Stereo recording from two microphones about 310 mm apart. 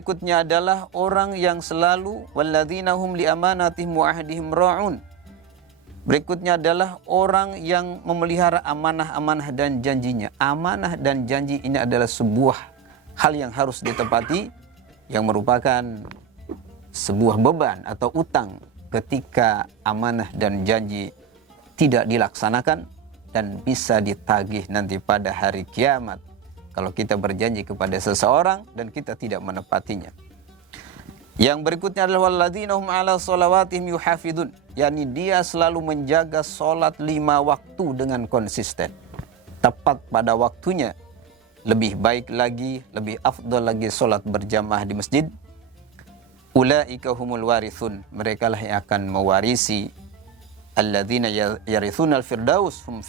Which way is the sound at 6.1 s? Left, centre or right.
Centre.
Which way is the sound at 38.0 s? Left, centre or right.
Centre.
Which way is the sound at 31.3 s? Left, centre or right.
Centre.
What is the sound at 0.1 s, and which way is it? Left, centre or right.
A man's voice, centre.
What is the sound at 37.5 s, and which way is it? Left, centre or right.
Speech, right.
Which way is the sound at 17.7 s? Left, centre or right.
Centre.